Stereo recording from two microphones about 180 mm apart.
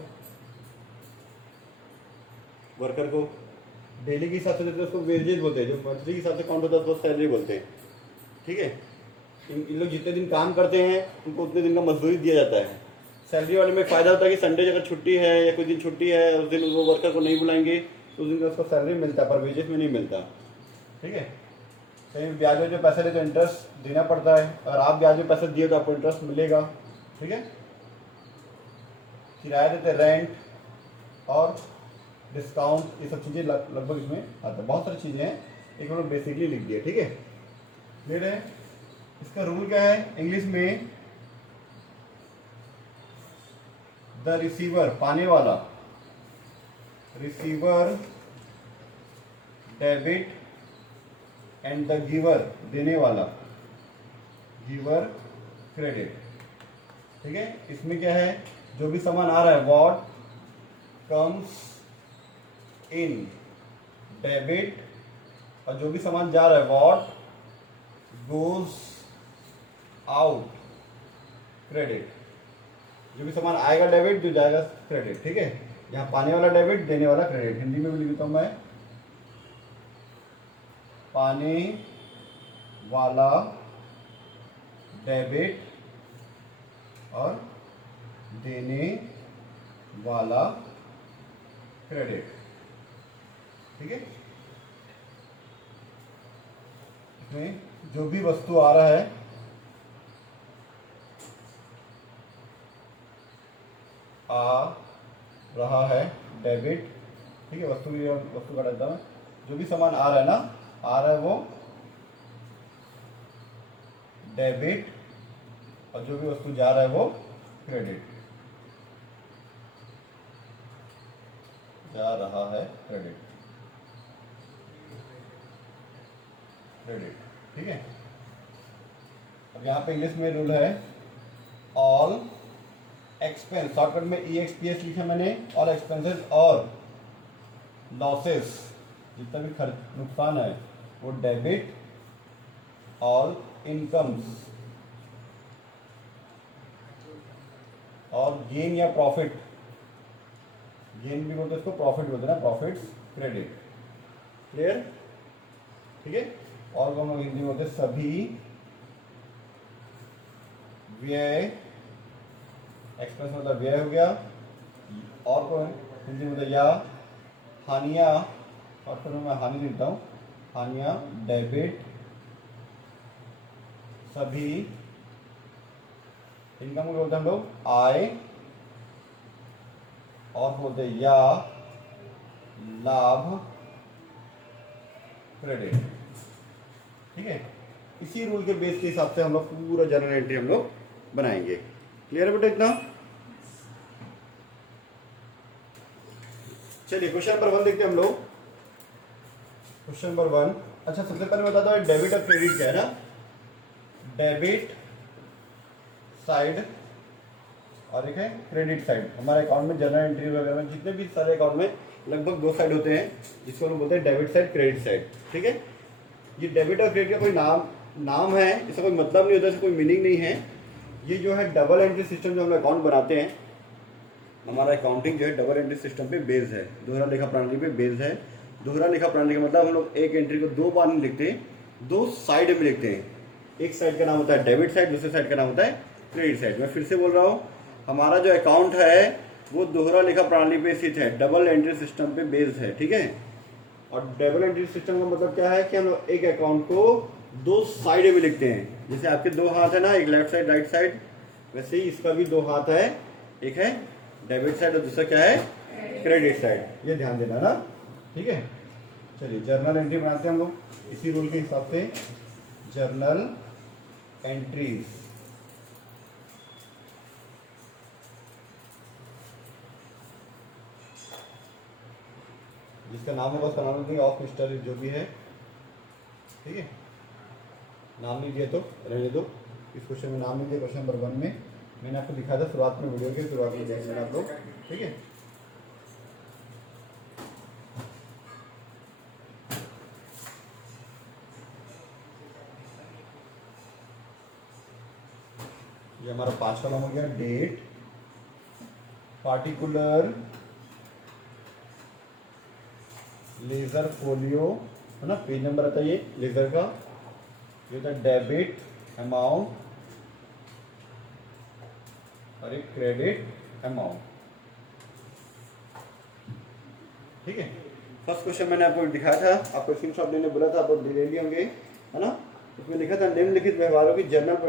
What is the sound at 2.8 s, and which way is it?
A man's voice, 45° left (ahead or behind).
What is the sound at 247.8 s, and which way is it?
A man's voice, 45° left (ahead or behind).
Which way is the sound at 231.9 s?
60° left (ahead or behind).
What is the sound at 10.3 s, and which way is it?
A man's voice, 35° left (ahead or behind).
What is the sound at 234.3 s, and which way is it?
A man's voice, 50° left (ahead or behind).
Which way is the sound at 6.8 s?
45° left (ahead or behind).